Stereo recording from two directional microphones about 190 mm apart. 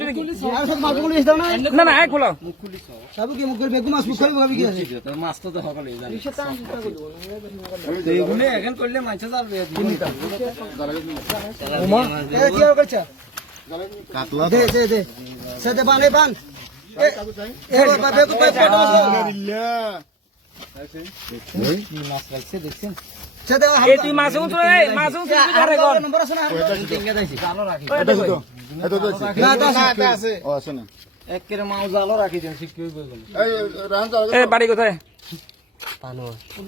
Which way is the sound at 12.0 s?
55° right (ahead or behind).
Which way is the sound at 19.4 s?
5° right (ahead or behind).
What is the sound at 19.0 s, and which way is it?
Speech, 25° right (ahead or behind).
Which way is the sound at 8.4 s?
60° right (ahead or behind).